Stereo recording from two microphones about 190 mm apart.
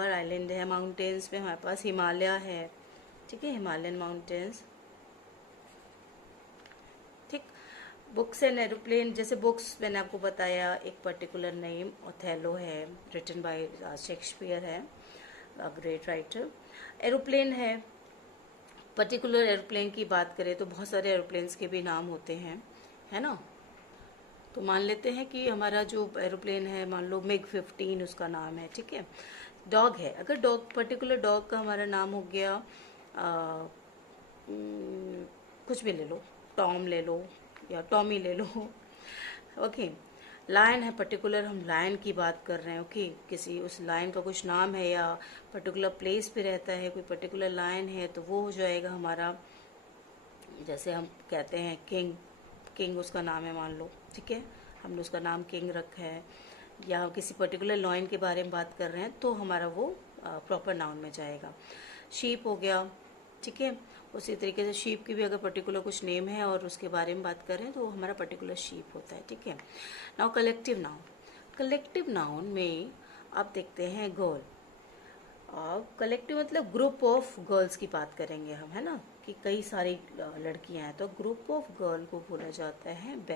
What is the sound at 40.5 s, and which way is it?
Speech, 60° left (ahead or behind).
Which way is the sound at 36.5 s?
60° left (ahead or behind).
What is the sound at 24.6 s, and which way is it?
Speech, 60° left (ahead or behind).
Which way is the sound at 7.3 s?
65° left (ahead or behind).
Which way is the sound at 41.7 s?
60° left (ahead or behind).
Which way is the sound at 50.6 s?
60° left (ahead or behind).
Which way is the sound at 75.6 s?
55° left (ahead or behind).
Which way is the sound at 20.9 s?
60° left (ahead or behind).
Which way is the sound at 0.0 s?
60° left (ahead or behind).